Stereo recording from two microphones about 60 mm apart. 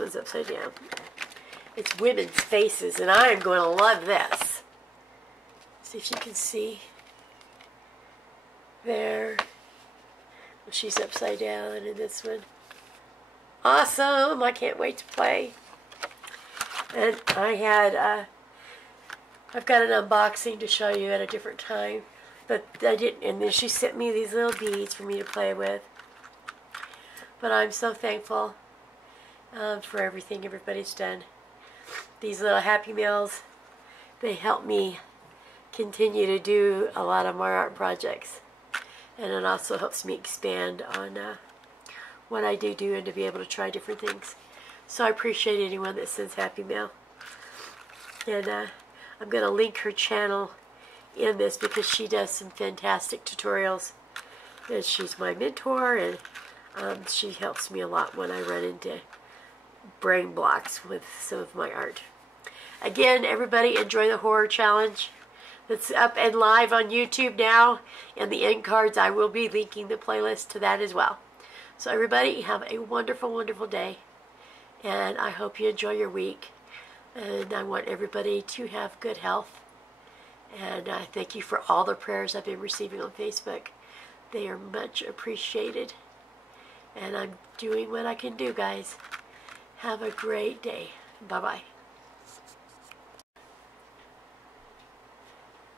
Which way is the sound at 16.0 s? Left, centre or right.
Right.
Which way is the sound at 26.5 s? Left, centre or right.
Centre.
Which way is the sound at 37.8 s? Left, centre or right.
Centre.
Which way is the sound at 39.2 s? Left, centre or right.
Centre.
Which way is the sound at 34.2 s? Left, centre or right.
Centre.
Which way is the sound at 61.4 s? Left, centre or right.
Centre.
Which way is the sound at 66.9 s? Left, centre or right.
Right.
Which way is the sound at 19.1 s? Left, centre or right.
Centre.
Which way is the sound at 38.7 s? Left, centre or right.
Centre.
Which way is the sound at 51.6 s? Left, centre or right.
Centre.